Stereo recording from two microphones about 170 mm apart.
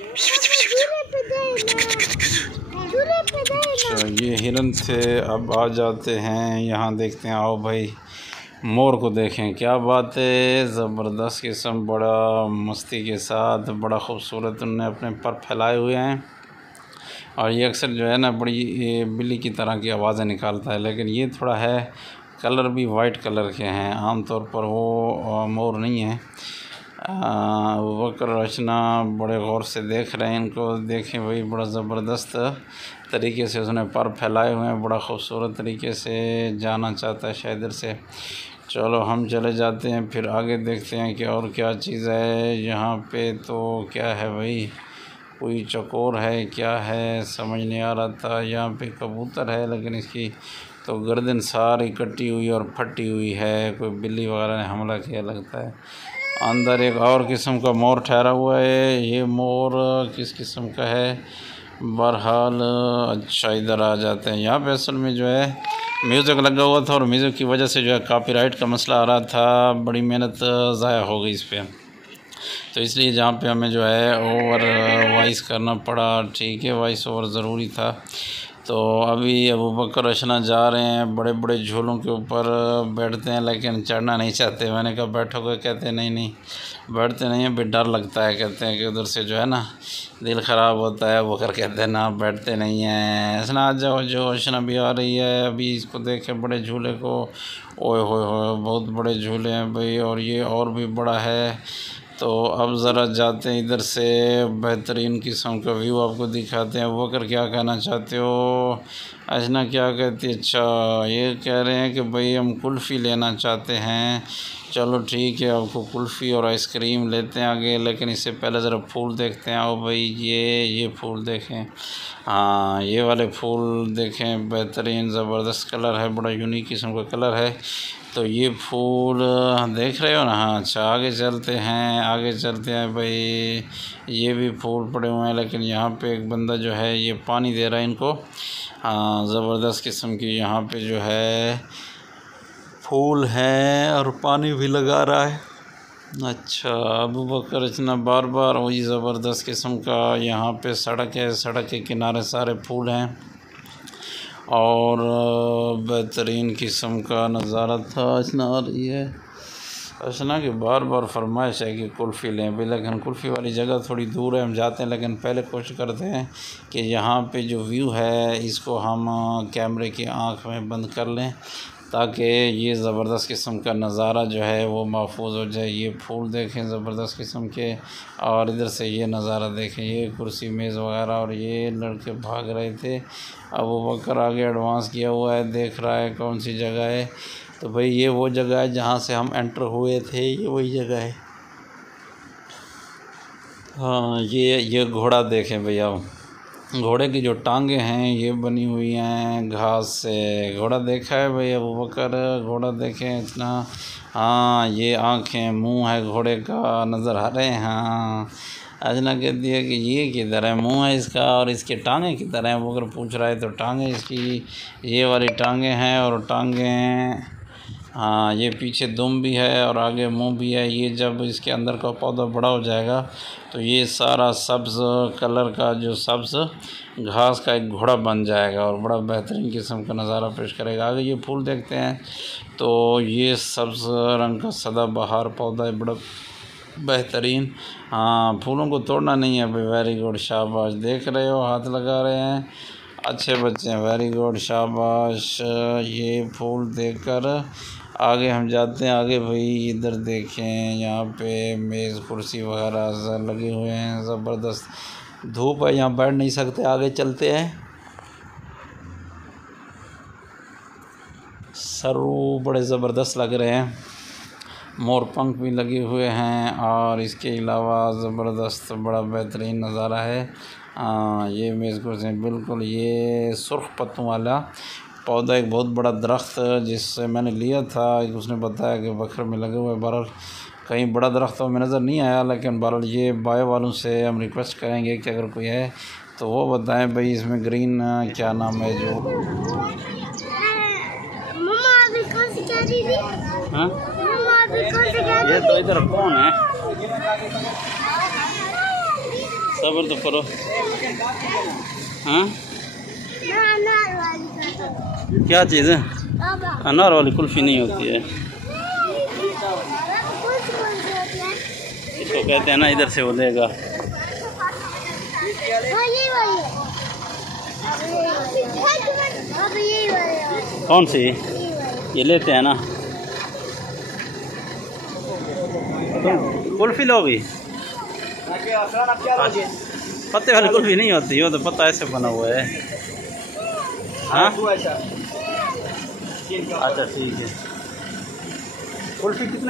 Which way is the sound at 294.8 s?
5° left (ahead or behind).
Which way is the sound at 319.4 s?
50° left (ahead or behind).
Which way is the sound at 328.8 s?
45° left (ahead or behind).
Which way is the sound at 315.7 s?
20° left (ahead or behind).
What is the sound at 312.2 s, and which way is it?
Speech, 45° left (ahead or behind).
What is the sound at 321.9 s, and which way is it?
Speech, 30° left (ahead or behind).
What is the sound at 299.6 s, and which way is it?
Speech, 45° left (ahead or behind).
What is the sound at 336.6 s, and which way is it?
Speech, 20° left (ahead or behind).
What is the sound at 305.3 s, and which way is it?
A man's voice, 15° left (ahead or behind).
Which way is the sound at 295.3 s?
25° left (ahead or behind).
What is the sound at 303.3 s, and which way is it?
A child's voice, 55° left (ahead or behind).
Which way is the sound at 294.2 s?
30° left (ahead or behind).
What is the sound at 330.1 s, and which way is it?
Speech, 20° left (ahead or behind).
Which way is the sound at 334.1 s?
10° left (ahead or behind).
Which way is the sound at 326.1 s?
20° left (ahead or behind).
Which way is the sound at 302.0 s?
35° left (ahead or behind).